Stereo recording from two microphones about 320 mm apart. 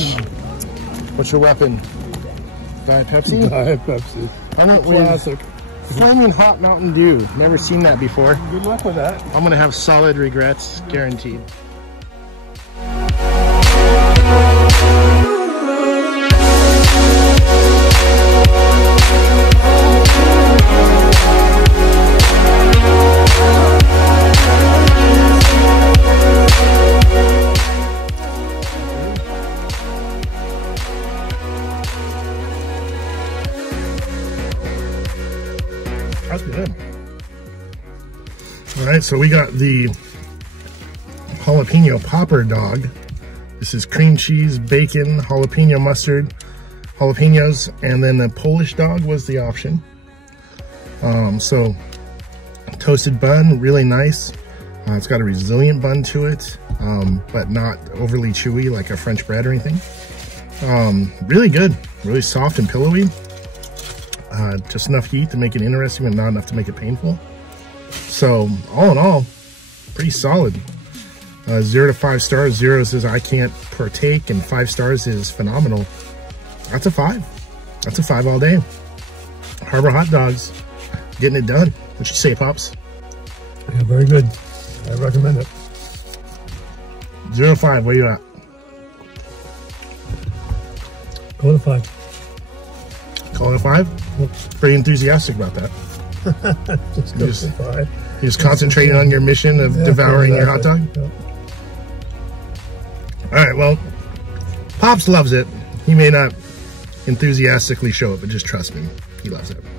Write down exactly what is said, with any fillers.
What's your weapon? Diet Pepsi? Diet Pepsi. I want classic. Flaming hot Mountain Dew. Never seen that before. Good luck with that. I'm gonna have solid regrets, guaranteed. That's good. All right, so we got the jalapeno popper dog. This is cream cheese, bacon, jalapeno mustard, jalapenos, and then the Polish dog was the option. Um, so toasted bun, really nice. Uh, it's got a resilient bun to it, um, but not overly chewy like a French bread or anything. Um, really good, really soft and pillowy. Uh, just enough heat to make it interesting and not enough to make it painful. So all in all, pretty solid. Uh, zero to five stars. Zero says I can't partake, and five stars is phenomenal. That's a five. That's a five all day. Harbor Hot Dogs, getting it done. What you say, Pops? Yeah, very good. I recommend it. Zero to five. Where you at? Go to five. Call it a five? Pretty enthusiastic about that. just go just, to five. You're just concentrating on your mission of yeah, devouring exactly. your hot dog? Yeah. All right, well, Pops loves it. He may not enthusiastically show it, but just trust me, he loves it.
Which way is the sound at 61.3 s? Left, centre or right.
Centre.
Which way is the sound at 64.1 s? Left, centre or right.
Centre.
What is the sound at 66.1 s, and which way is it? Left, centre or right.
Speech, centre.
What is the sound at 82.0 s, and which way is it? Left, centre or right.
Speech, centre.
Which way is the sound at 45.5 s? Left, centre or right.
Centre.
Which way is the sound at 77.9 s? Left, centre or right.
Right.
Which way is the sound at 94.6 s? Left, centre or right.
Centre.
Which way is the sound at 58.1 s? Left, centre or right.
Centre.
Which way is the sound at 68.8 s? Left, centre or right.
Right.